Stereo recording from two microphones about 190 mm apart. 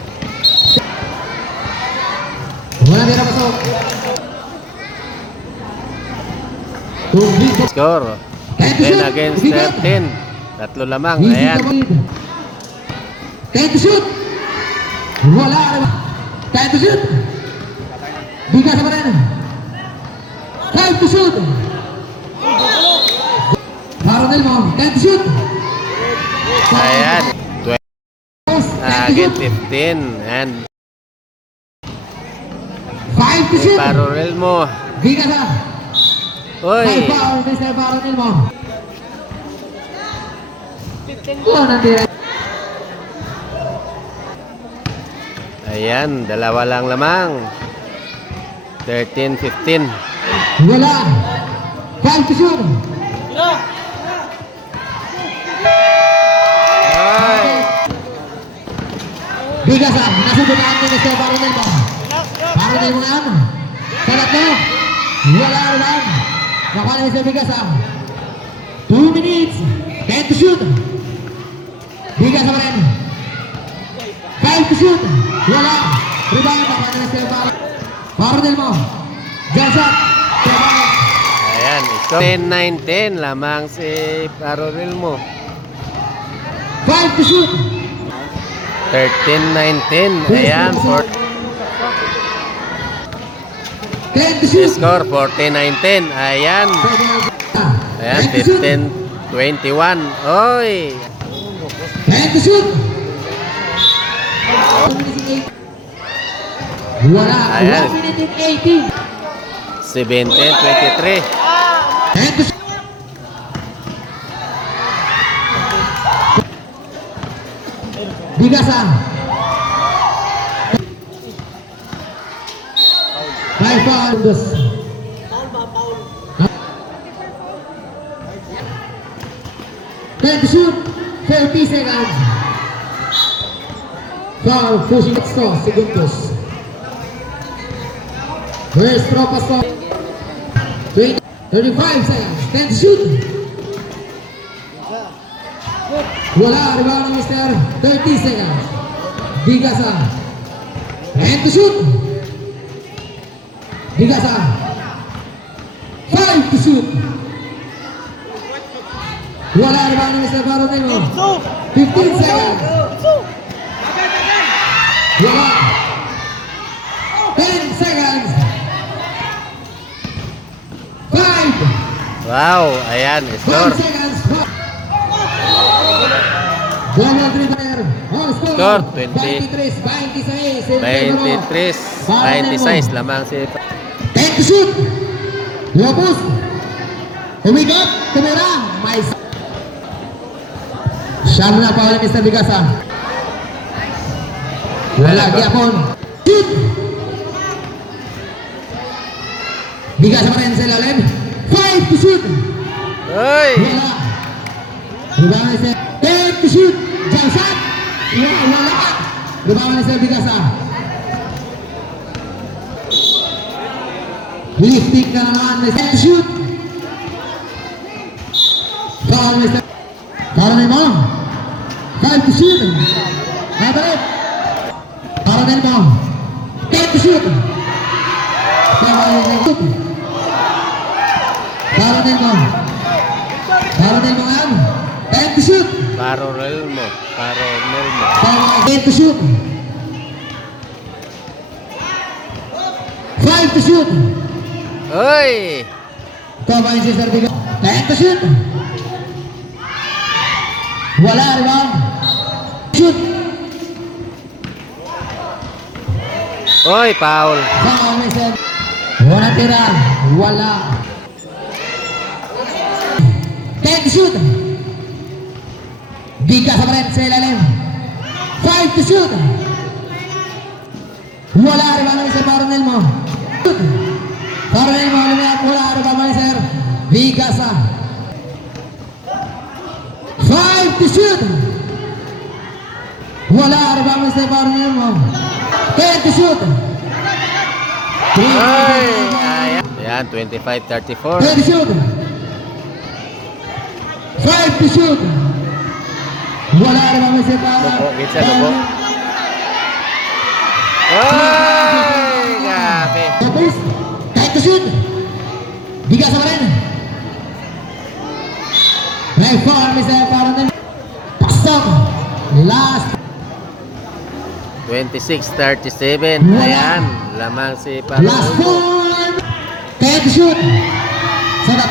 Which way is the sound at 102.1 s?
50° right (ahead or behind).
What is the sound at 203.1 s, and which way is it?
Speech, centre (ahead or behind).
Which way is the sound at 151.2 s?
50° right (ahead or behind).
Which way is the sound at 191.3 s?
50° right (ahead or behind).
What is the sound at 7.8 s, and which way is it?
A man's voice, 5° left (ahead or behind).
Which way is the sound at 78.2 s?
45° right (ahead or behind).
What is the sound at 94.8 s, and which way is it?
Speech, centre (ahead or behind).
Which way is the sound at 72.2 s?
45° right (ahead or behind).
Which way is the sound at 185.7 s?
45° right (ahead or behind).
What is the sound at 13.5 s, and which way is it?
A man's voice, 50° right (ahead or behind).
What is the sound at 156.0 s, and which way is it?
Speech, 50° right (ahead or behind).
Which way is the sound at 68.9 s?
40° right (ahead or behind).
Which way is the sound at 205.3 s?
45° right (ahead or behind).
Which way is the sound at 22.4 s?
55° left (ahead or behind).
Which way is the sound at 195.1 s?
50° right (ahead or behind).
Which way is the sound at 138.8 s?
45° right (ahead or behind).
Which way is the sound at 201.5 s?
45° right (ahead or behind).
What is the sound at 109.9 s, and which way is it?
Speech, centre (ahead or behind).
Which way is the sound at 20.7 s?
50° right (ahead or behind).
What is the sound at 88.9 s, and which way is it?
Speech, 10° left (ahead or behind).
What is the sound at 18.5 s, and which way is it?
A man's voice, 50° right (ahead or behind).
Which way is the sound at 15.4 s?
50° right (ahead or behind).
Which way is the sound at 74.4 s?
45° right (ahead or behind).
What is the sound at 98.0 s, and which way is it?
Speech, centre (ahead or behind).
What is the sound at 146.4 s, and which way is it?
A man's voice, 50° right (ahead or behind).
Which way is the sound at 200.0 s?
50° right (ahead or behind).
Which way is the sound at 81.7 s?
5° left (ahead or behind).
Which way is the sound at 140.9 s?
45° right (ahead or behind).